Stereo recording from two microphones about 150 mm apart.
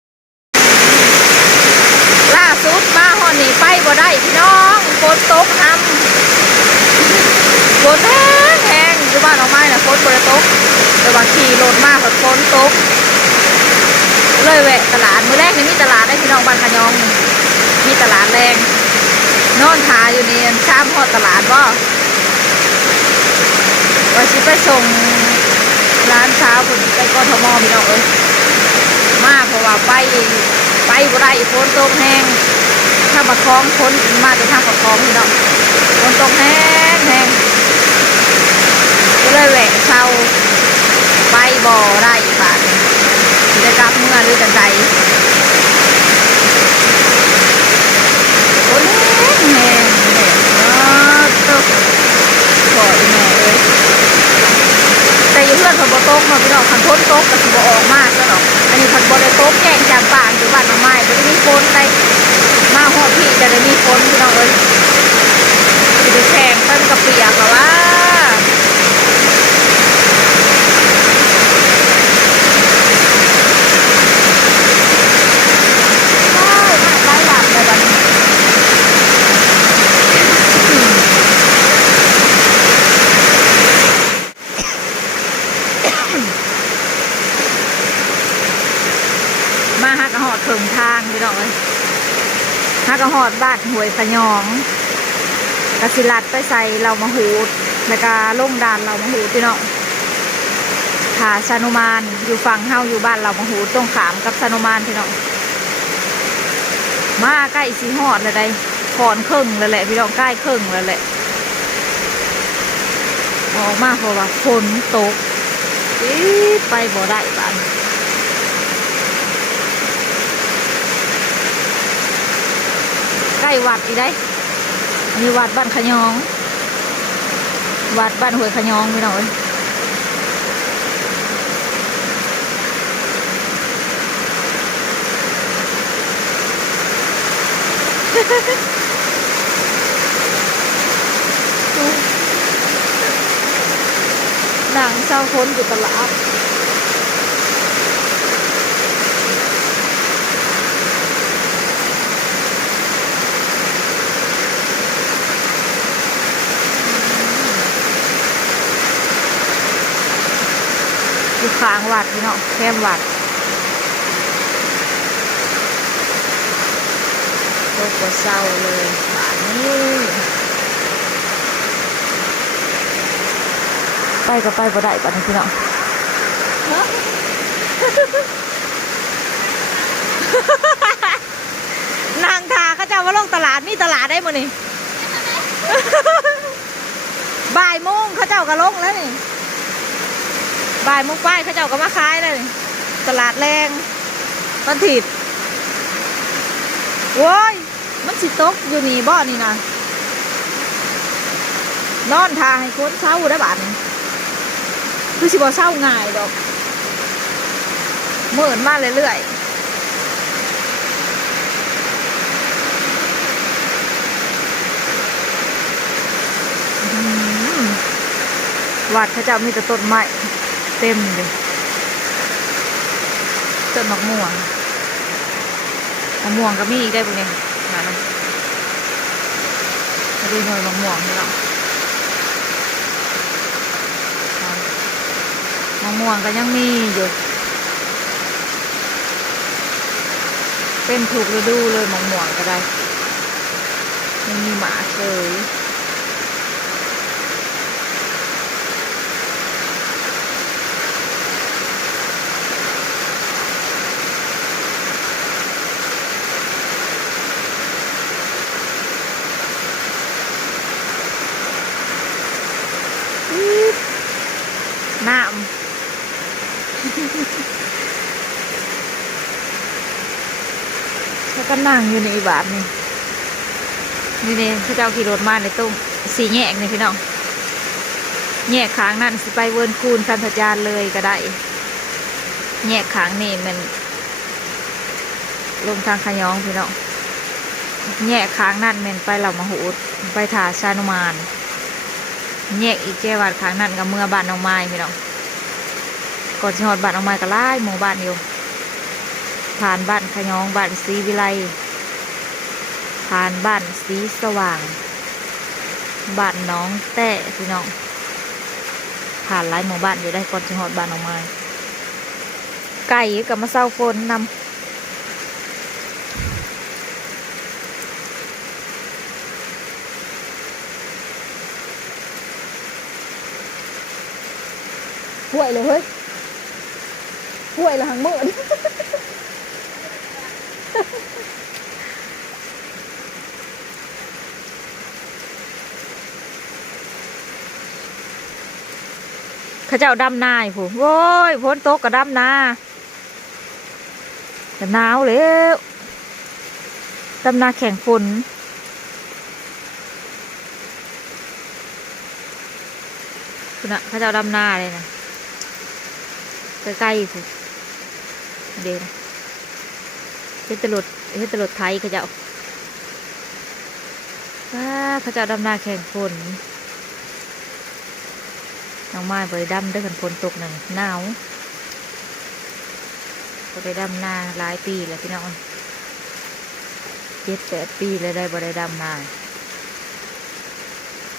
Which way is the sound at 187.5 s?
20° right (ahead or behind).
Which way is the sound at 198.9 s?
25° right (ahead or behind).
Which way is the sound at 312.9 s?
5° right (ahead or behind).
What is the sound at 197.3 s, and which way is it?
Speech, 15° right (ahead or behind).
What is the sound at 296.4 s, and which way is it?
Speech, 5° left (ahead or behind).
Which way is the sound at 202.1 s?
15° right (ahead or behind).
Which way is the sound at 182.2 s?
10° right (ahead or behind).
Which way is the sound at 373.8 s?
Centre (ahead or behind).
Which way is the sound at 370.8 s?
Centre (ahead or behind).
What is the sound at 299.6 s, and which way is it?
Speech, centre (ahead or behind).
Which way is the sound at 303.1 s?
Centre (ahead or behind).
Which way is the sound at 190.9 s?
5° right (ahead or behind).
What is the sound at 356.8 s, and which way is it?
Speech, 5° right (ahead or behind).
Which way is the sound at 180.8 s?
Centre (ahead or behind).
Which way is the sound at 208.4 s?
10° right (ahead or behind).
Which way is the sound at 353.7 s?
5° right (ahead or behind).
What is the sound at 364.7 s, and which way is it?
Speech, 5° right (ahead or behind).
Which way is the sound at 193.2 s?
15° right (ahead or behind).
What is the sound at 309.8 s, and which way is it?
Speech, centre (ahead or behind).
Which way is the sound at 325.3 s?
40° left (ahead or behind).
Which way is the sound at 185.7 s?
5° right (ahead or behind).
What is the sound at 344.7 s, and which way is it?
Speech, 10° right (ahead or behind).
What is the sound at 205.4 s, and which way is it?
Speech, 25° right (ahead or behind).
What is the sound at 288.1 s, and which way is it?
Speech, 5° right (ahead or behind).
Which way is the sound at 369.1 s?
5° right (ahead or behind).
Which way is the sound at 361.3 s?
5° right (ahead or behind).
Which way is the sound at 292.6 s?
Centre (ahead or behind).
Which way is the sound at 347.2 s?
10° right (ahead or behind).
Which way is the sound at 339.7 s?
10° right (ahead or behind).